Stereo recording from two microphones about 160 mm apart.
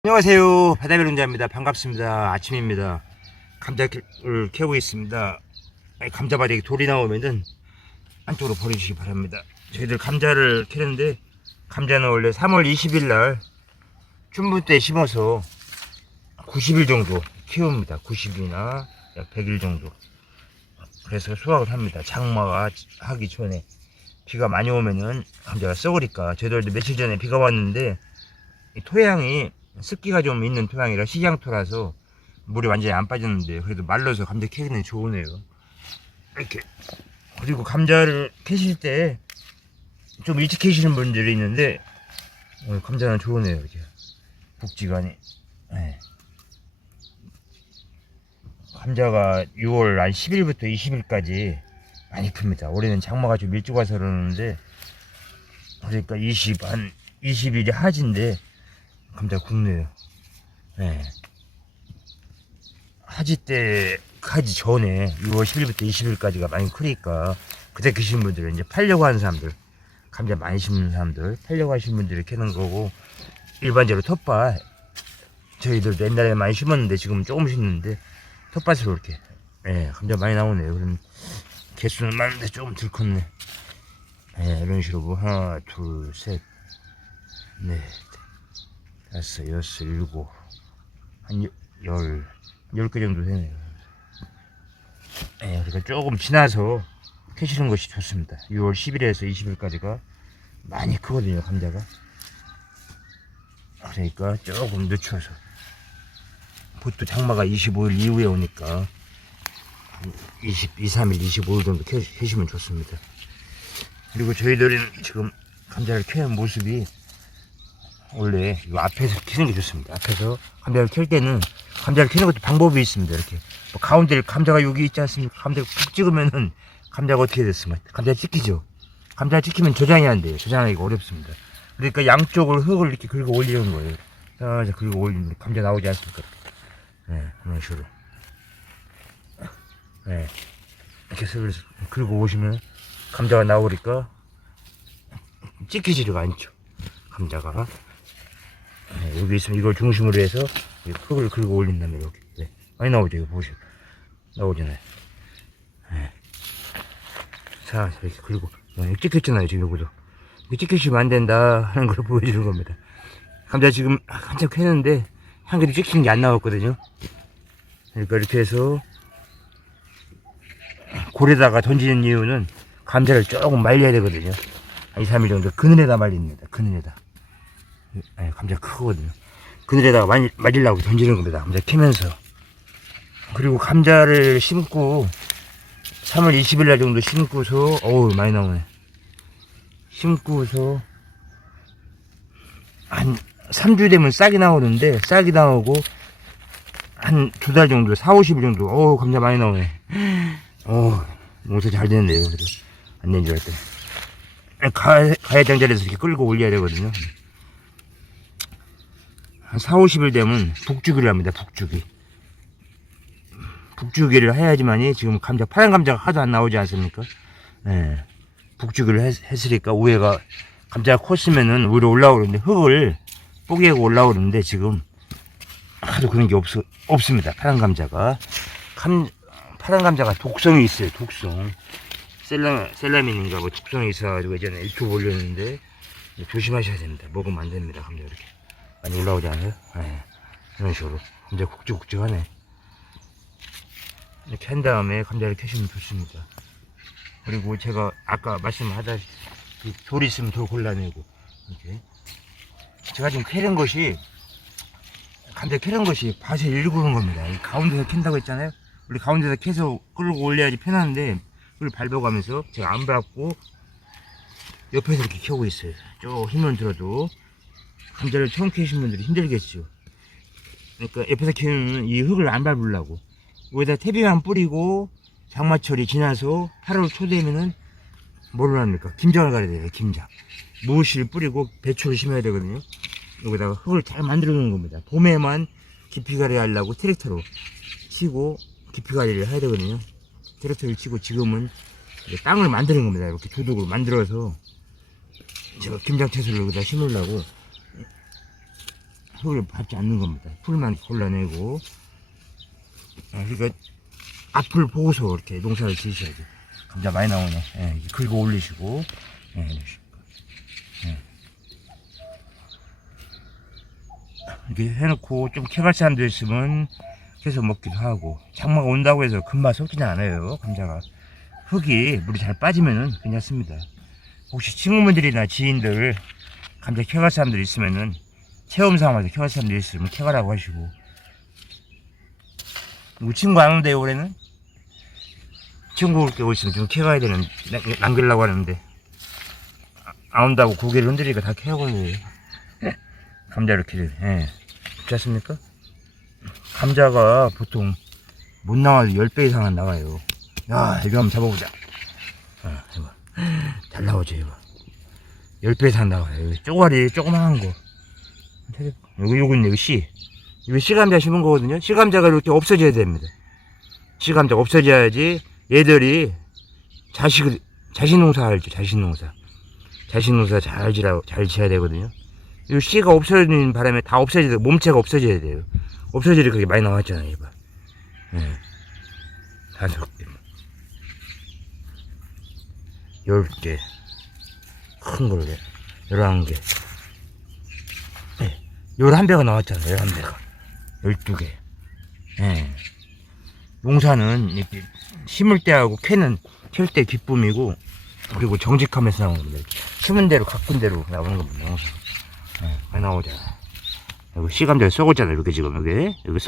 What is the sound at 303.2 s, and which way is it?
Speech, 20° right (ahead or behind).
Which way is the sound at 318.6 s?
15° right (ahead or behind).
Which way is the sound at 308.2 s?
15° right (ahead or behind).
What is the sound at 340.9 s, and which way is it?
Speech, 5° right (ahead or behind).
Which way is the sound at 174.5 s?
30° right (ahead or behind).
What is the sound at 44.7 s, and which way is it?
Speech, 5° right (ahead or behind).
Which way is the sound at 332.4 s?
30° right (ahead or behind).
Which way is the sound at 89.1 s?
Centre (ahead or behind).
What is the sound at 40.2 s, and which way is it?
Speech, 10° right (ahead or behind).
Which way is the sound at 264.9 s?
5° right (ahead or behind).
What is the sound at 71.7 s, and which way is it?
Speech, 5° right (ahead or behind).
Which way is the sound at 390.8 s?
5° right (ahead or behind).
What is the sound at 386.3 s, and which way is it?
Speech, 20° right (ahead or behind).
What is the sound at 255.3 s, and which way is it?
Speech, 10° right (ahead or behind).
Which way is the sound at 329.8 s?
30° right (ahead or behind).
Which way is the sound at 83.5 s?
25° right (ahead or behind).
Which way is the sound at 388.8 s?
Centre (ahead or behind).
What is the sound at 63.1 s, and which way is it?
Speech, centre (ahead or behind).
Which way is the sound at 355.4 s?
5° right (ahead or behind).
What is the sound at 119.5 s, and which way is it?
Speech, 5° right (ahead or behind).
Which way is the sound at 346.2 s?
30° right (ahead or behind).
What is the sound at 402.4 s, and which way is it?
Speech, 15° right (ahead or behind).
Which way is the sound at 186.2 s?
15° right (ahead or behind).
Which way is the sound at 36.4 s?
5° left (ahead or behind).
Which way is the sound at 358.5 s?
10° right (ahead or behind).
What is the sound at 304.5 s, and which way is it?
Speech, 10° right (ahead or behind).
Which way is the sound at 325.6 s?
5° left (ahead or behind).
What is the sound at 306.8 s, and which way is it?
Speech, 15° right (ahead or behind).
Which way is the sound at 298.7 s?
35° right (ahead or behind).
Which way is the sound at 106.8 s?
15° right (ahead or behind).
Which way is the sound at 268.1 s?
5° right (ahead or behind).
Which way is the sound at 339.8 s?
5° right (ahead or behind).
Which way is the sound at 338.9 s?
25° right (ahead or behind).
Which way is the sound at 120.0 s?
20° right (ahead or behind).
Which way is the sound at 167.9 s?
20° right (ahead or behind).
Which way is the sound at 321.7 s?
15° right (ahead or behind).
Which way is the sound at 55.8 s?
5° right (ahead or behind).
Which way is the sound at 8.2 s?
10° right (ahead or behind).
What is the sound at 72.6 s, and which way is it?
Speech, 10° left (ahead or behind).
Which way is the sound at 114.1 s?
5° right (ahead or behind).